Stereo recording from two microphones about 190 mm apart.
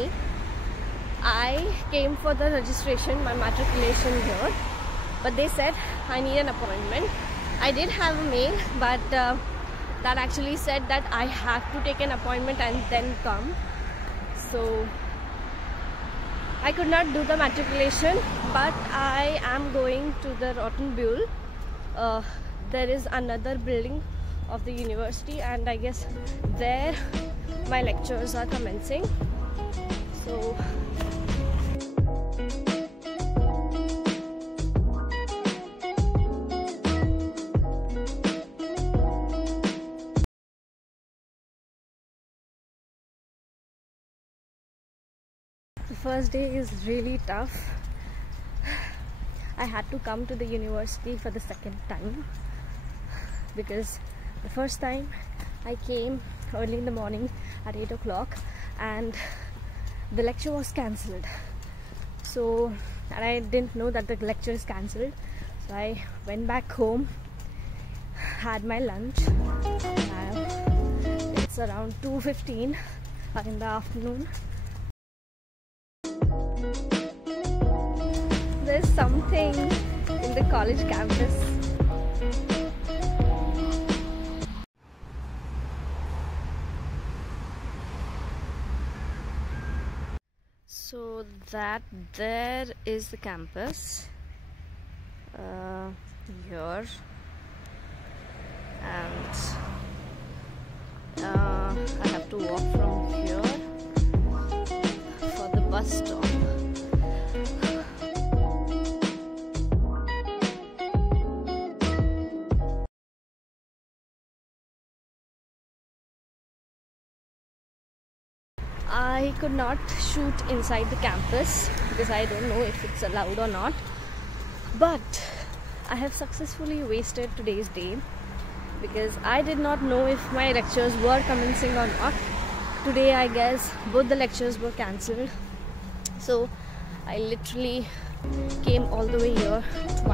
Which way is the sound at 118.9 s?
Centre (ahead or behind).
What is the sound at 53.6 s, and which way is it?
Speech, 10° right (ahead or behind).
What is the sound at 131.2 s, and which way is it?
Speech, 50° right (ahead or behind).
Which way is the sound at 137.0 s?
Centre (ahead or behind).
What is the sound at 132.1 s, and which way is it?
Speech, 40° right (ahead or behind).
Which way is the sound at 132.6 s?
20° right (ahead or behind).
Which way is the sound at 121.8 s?
60° right (ahead or behind).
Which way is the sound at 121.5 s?
40° right (ahead or behind).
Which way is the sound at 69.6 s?
Centre (ahead or behind).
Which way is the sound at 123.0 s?
5° right (ahead or behind).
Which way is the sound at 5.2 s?
10° right (ahead or behind).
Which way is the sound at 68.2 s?
10° right (ahead or behind).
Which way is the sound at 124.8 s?
Centre (ahead or behind).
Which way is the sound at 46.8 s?
15° right (ahead or behind).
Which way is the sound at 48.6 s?
15° right (ahead or behind).